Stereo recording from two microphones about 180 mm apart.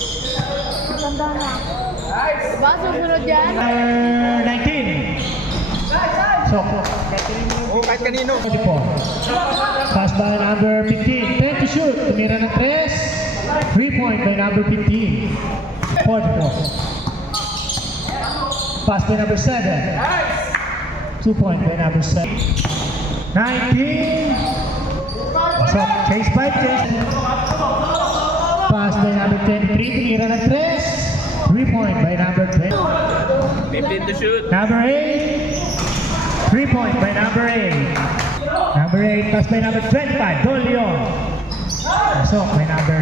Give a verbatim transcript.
Matanda na. Diba susunod yan? nineteen. So, oh, kahit kanino. Pass by number fifteen. ten to shoot. Tumira ng tres. three point by number fifteen. forty-four. Pass by number seven. two point by number seven. nineteen. So, chase by chase. Pass by number twenty-three. Tumira ng tres. three point by number twenty. fifteen to shoot. Number eight. three point by number eight. Number eight. Pass by number twenty-five. Don Leon. So, by number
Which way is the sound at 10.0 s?
30° right (ahead or behind).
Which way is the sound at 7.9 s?
65° right (ahead or behind).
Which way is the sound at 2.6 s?
55° right (ahead or behind).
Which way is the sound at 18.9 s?
25° right (ahead or behind).